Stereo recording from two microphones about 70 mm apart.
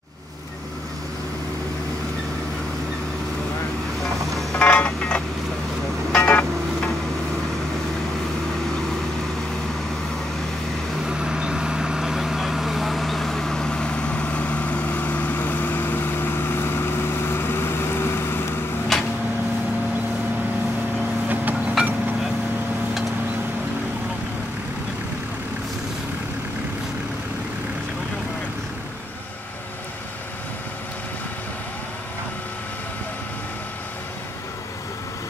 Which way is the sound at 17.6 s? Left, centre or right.
Left.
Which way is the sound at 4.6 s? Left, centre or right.
Centre.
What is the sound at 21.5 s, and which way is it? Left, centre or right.
Vehicle, centre.